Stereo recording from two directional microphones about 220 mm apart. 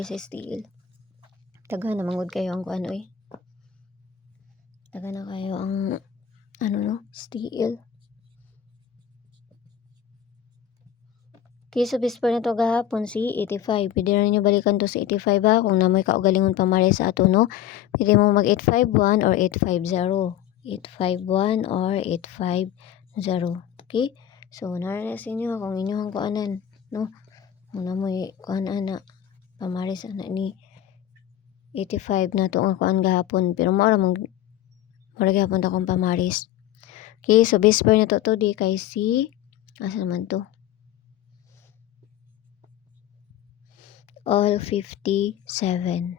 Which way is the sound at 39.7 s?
50° left (ahead or behind).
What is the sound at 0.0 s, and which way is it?
Speech, 5° left (ahead or behind).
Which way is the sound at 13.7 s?
25° left (ahead or behind).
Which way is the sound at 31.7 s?
30° left (ahead or behind).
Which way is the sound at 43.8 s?
35° left (ahead or behind).